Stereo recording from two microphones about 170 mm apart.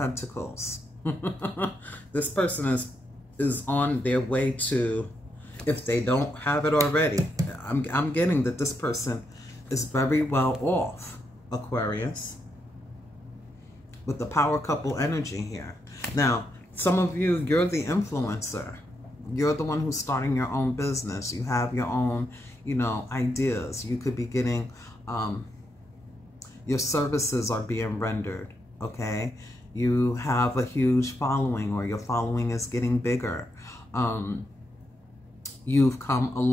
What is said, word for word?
Pentacles. This person is is on their way to, if they don't have it already, I'm, I'm getting that this person is very well off, Aquarius, with the power couple energy here. Now, some of you, you're the influencer. You're the one who's starting your own business. You have your own, you know, ideas. You could be getting, um, your services are being rendered, okay? You have a huge following, or your following is getting bigger. Um, you've come a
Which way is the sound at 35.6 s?
15° left (ahead or behind).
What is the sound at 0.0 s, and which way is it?
Speech, 15° left (ahead or behind).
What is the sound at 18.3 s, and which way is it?
Speech, 15° left (ahead or behind).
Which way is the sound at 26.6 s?
20° left (ahead or behind).